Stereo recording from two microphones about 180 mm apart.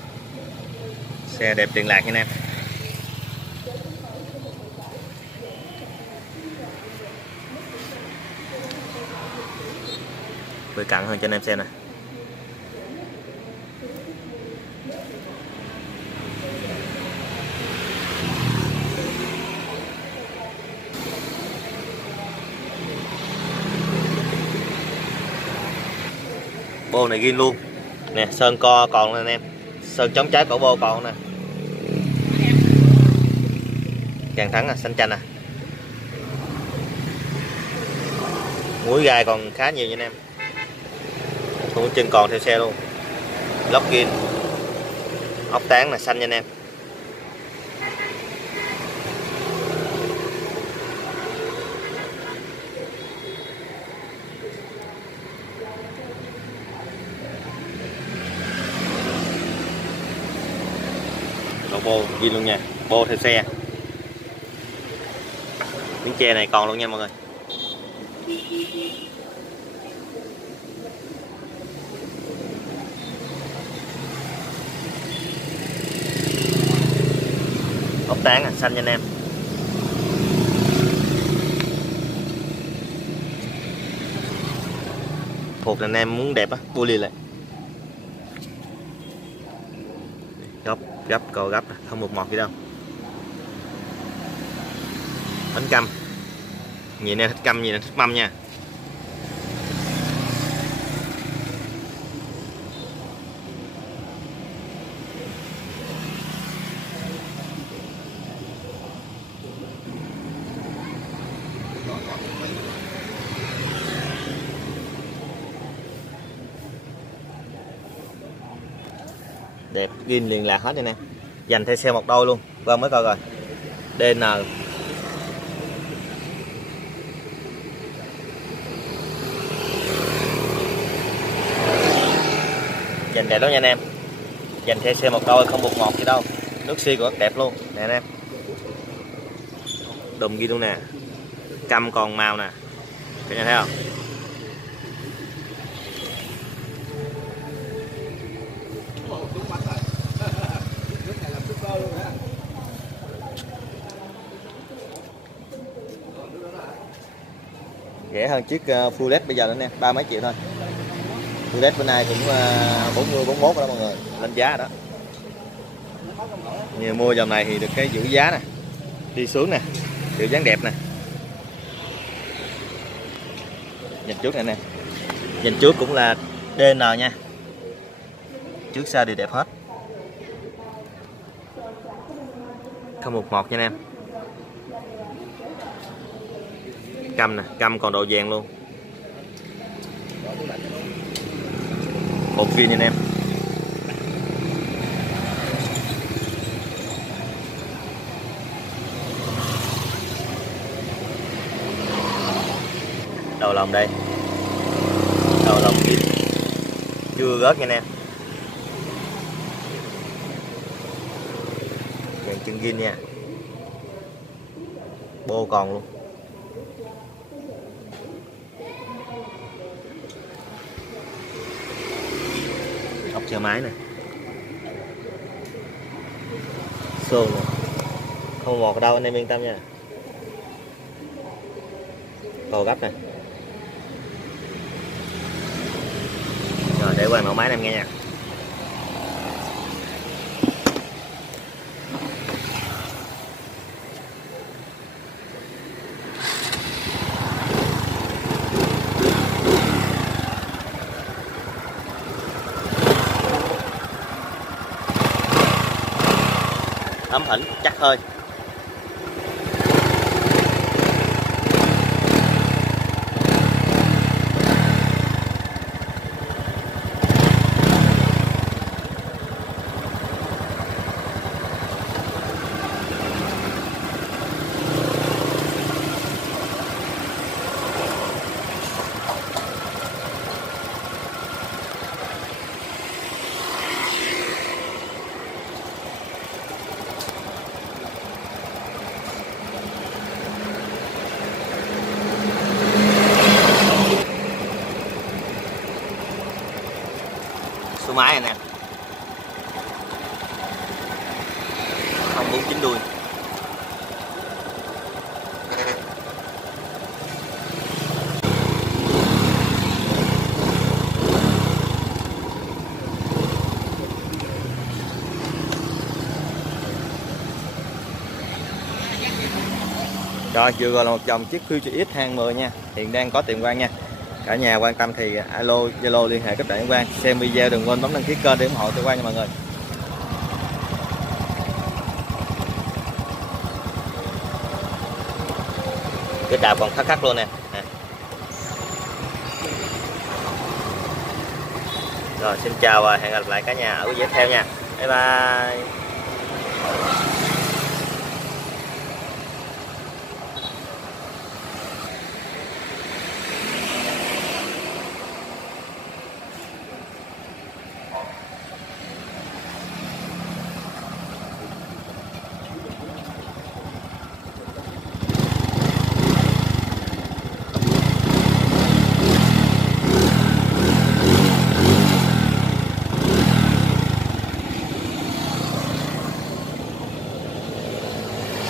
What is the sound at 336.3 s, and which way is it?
Speech, centre (ahead or behind).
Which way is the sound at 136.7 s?
5° left (ahead or behind).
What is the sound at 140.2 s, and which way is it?
Speech, 15° left (ahead or behind).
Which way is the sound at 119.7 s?
20° left (ahead or behind).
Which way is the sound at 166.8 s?
10° left (ahead or behind).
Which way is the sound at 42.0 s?
Centre (ahead or behind).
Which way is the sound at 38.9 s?
Centre (ahead or behind).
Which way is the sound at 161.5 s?
20° left (ahead or behind).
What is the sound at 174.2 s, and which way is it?
Speech, 5° left (ahead or behind).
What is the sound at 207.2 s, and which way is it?
Speech, 10° left (ahead or behind).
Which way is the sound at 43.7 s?
Centre (ahead or behind).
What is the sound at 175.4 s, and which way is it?
Speech, 25° right (ahead or behind).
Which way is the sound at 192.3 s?
15° left (ahead or behind).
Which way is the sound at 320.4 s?
15° left (ahead or behind).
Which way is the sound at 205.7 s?
50° left (ahead or behind).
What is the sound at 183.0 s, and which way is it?
Speech, 10° left (ahead or behind).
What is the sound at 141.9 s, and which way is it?
Speech, 10° left (ahead or behind).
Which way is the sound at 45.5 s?
Centre (ahead or behind).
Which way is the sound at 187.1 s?
10° left (ahead or behind).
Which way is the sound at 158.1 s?
15° left (ahead or behind).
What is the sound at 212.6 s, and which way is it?
Speech, 20° left (ahead or behind).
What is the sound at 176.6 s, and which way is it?
Speech, centre (ahead or behind).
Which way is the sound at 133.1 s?
10° left (ahead or behind).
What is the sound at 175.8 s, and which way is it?
Speech, 15° right (ahead or behind).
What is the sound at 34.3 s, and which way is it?
Speech, 5° left (ahead or behind).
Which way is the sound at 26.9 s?
10° left (ahead or behind).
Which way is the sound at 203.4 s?
10° left (ahead or behind).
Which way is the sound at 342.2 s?
10° left (ahead or behind).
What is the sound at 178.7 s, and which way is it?
Speech, 5° left (ahead or behind).